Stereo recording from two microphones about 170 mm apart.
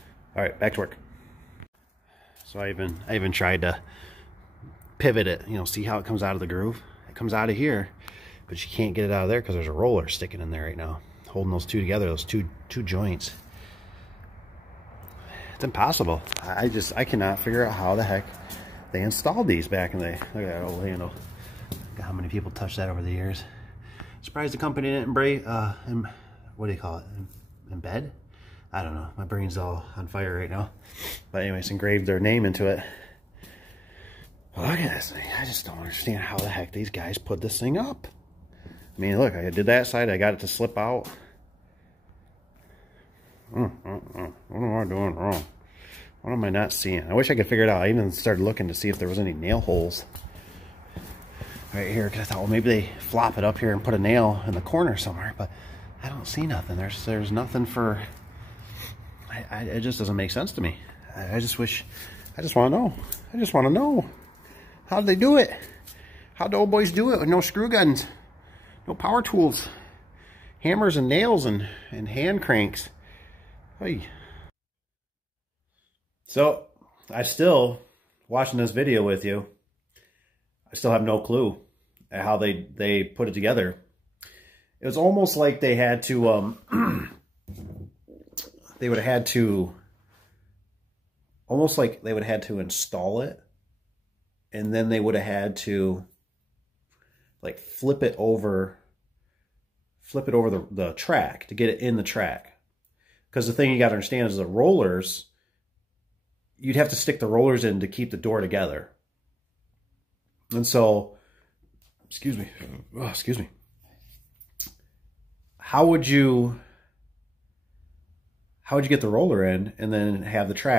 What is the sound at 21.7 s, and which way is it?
Speech, centre (ahead or behind).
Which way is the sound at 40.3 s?
10° left (ahead or behind).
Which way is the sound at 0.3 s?
5° left (ahead or behind).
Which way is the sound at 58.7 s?
10° left (ahead or behind).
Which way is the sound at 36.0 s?
10° left (ahead or behind).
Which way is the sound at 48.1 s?
20° left (ahead or behind).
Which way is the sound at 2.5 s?
5° left (ahead or behind).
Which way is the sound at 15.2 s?
10° left (ahead or behind).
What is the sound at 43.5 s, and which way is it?
Speech, 5° left (ahead or behind).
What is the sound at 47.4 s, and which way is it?
Speech, 10° left (ahead or behind).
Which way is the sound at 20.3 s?
15° left (ahead or behind).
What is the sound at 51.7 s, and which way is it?
Speech, centre (ahead or behind).